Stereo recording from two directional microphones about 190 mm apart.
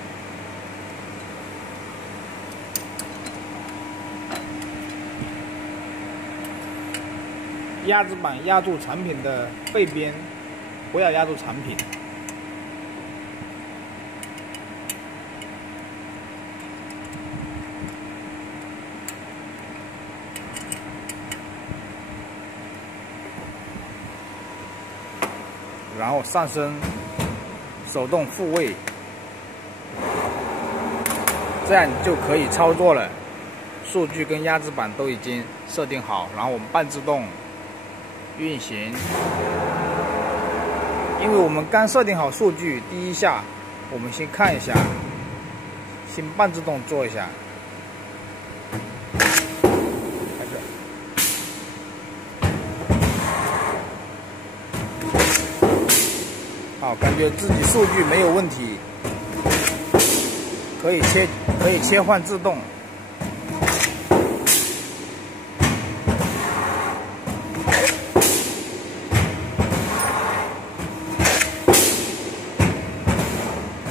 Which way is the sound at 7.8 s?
30° right (ahead or behind).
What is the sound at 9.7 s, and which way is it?
A man's voice, 35° right (ahead or behind).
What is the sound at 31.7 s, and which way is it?
Speech, 10° right (ahead or behind).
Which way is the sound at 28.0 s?
10° right (ahead or behind).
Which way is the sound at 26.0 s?
15° right (ahead or behind).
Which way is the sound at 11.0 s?
35° right (ahead or behind).